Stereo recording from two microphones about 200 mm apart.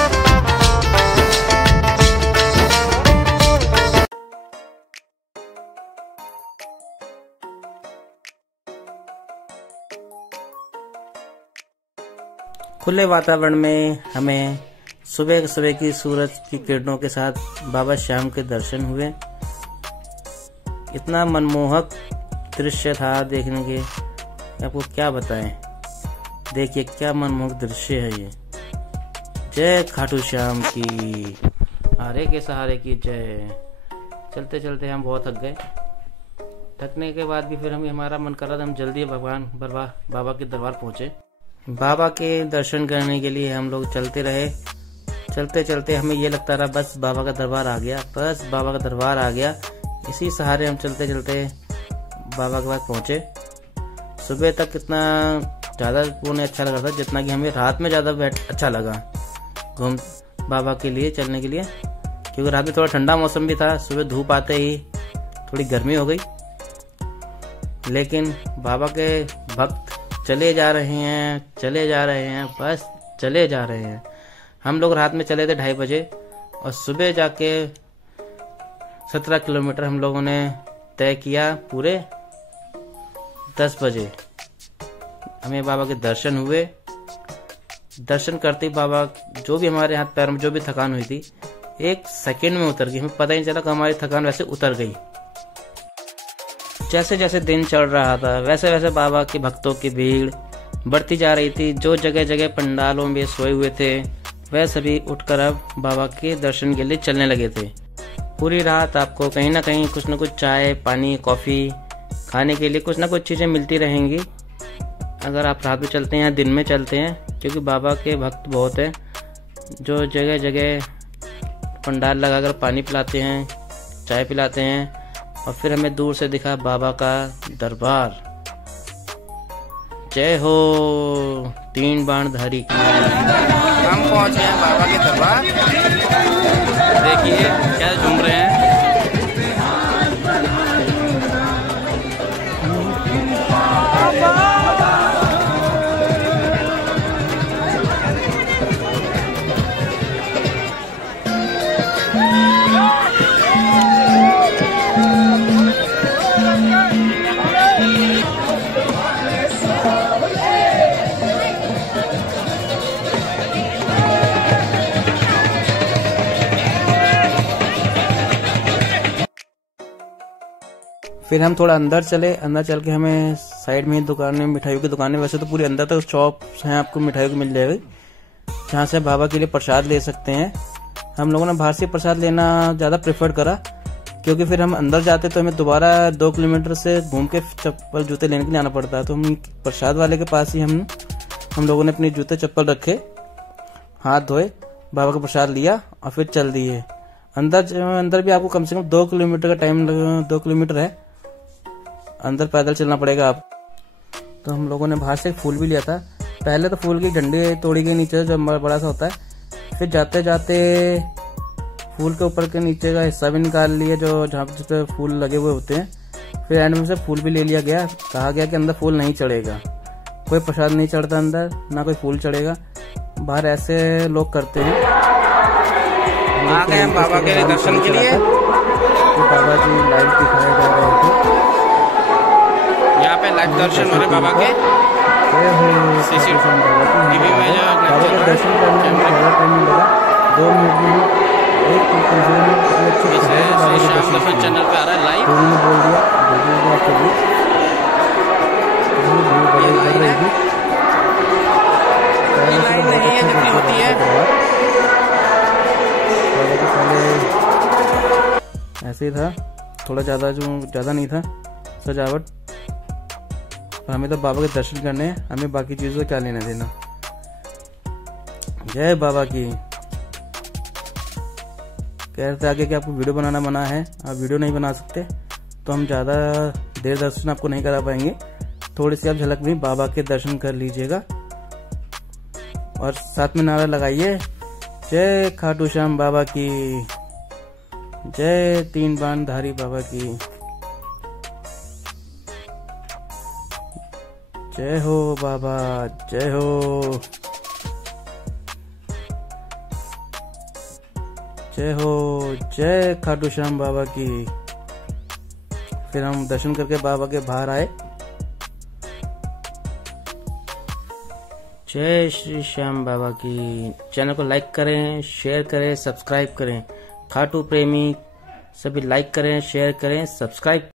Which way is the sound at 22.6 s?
15° left (ahead or behind).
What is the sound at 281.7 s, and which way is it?
Music, centre (ahead or behind).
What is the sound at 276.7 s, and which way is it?
Music, centre (ahead or behind).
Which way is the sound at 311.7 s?
20° left (ahead or behind).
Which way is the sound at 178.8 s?
10° left (ahead or behind).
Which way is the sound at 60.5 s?
15° left (ahead or behind).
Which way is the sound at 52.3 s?
15° left (ahead or behind).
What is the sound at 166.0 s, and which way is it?
Music, 50° right (ahead or behind).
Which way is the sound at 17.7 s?
15° left (ahead or behind).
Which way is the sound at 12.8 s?
20° left (ahead or behind).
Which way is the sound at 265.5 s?
10° left (ahead or behind).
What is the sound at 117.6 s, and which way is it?
Speech, 15° left (ahead or behind).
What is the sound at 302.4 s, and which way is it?
Speech, 10° left (ahead or behind).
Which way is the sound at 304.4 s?
Centre (ahead or behind).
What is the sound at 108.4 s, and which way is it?
Speech, 15° left (ahead or behind).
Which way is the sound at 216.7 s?
10° left (ahead or behind).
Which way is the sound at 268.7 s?
10° left (ahead or behind).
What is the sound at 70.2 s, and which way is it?
Speech, 15° left (ahead or behind).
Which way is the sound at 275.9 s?
10° left (ahead or behind).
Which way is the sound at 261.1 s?
10° left (ahead or behind).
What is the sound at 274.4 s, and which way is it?
Speech, 10° left (ahead or behind).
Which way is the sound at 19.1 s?
Centre (ahead or behind).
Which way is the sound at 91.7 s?
10° left (ahead or behind).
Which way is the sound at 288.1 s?
10° left (ahead or behind).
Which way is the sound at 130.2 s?
15° left (ahead or behind).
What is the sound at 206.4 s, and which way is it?
Speech, 15° left (ahead or behind).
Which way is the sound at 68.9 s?
15° left (ahead or behind).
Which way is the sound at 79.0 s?
10° left (ahead or behind).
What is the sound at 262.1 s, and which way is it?
Music, centre (ahead or behind).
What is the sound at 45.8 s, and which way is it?
Speech, 15° left (ahead or behind).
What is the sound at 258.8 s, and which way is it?
Music, 10° left (ahead or behind).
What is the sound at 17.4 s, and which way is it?
Speech, centre (ahead or behind).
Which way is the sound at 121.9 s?
15° left (ahead or behind).